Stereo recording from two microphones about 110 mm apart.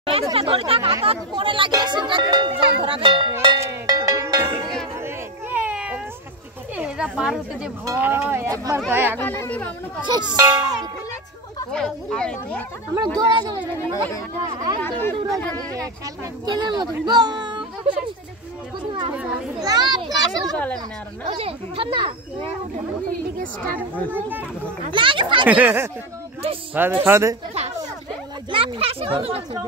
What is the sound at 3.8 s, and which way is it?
Music, 35° right (ahead or behind).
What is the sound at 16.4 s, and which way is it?
Speech, 40° right (ahead or behind).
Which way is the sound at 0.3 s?
60° right (ahead or behind).